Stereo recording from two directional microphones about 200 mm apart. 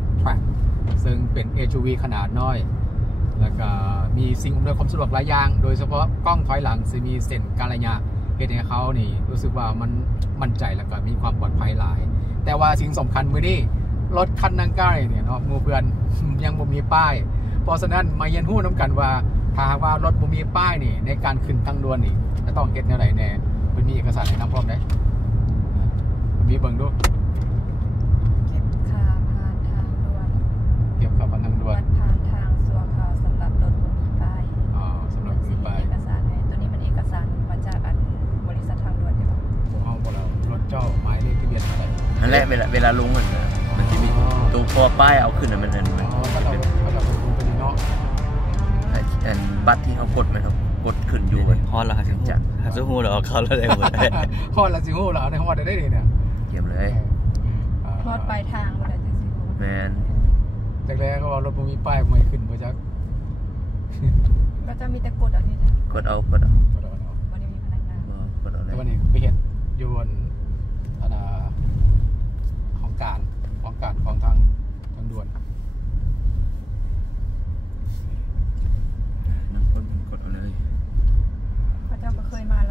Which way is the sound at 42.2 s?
70° right (ahead or behind).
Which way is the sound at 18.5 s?
25° right (ahead or behind).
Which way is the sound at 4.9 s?
25° right (ahead or behind).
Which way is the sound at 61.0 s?
35° right (ahead or behind).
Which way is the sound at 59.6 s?
75° right (ahead or behind).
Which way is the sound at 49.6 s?
65° right (ahead or behind).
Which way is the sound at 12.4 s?
25° right (ahead or behind).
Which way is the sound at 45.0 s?
80° right.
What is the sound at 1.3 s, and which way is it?
Speech, 25° right (ahead or behind).